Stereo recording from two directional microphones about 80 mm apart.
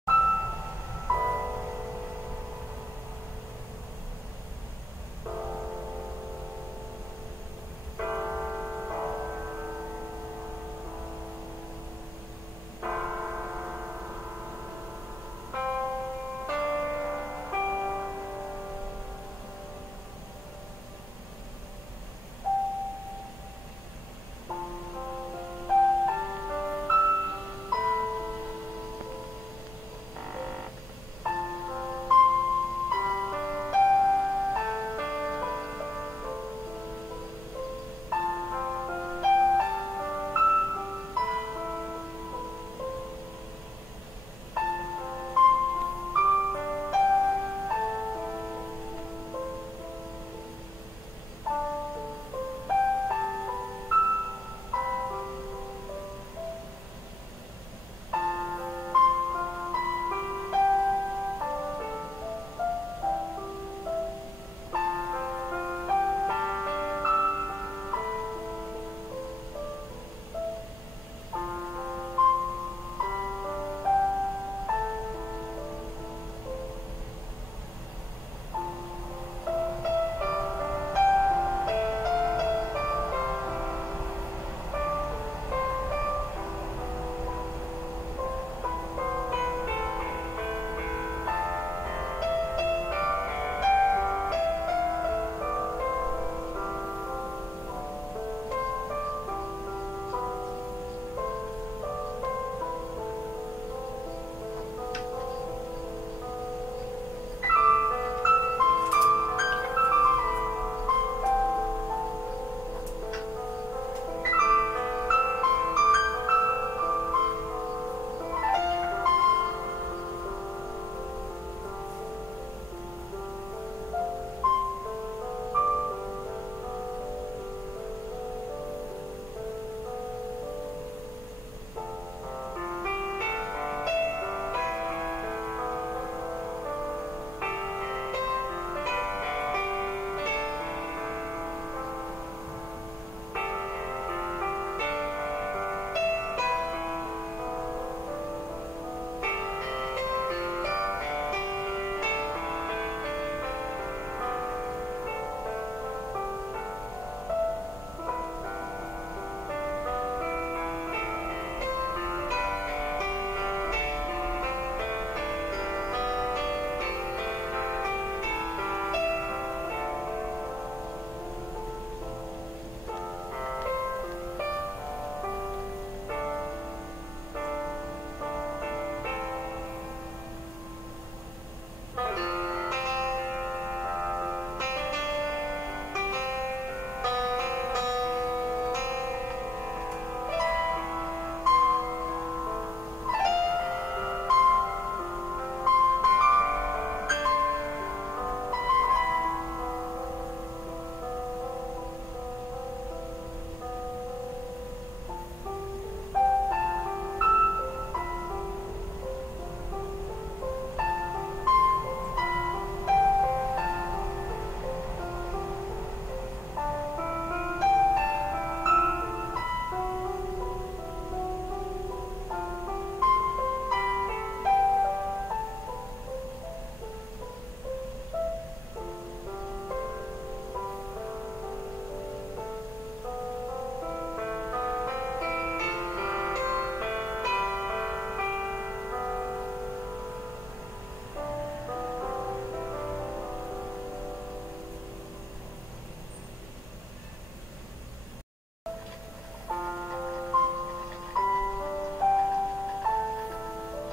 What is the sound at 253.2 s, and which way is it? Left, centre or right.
Music, centre.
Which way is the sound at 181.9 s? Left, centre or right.
Right.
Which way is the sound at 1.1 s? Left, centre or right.
Centre.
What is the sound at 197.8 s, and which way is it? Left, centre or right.
Music, centre.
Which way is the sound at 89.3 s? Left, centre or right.
Right.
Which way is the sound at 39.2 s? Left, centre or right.
Centre.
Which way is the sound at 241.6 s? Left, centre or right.
Centre.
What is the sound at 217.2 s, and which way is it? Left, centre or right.
Music, centre.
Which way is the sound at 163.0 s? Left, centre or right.
Right.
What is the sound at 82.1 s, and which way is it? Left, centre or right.
Music, centre.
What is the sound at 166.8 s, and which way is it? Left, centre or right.
Music, right.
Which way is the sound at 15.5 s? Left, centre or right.
Centre.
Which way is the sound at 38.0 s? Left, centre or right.
Centre.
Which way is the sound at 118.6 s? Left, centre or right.
Right.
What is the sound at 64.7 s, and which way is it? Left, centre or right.
Music, centre.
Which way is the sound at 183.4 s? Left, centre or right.
Centre.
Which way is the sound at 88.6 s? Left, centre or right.
Centre.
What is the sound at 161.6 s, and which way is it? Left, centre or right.
Music, right.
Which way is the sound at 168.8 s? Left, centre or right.
Centre.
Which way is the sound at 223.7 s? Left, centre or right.
Right.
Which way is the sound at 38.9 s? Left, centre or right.
Centre.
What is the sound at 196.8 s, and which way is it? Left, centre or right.
Music, centre.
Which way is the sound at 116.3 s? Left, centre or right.
Right.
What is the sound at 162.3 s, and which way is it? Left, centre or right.
Music, centre.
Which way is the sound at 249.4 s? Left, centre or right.
Centre.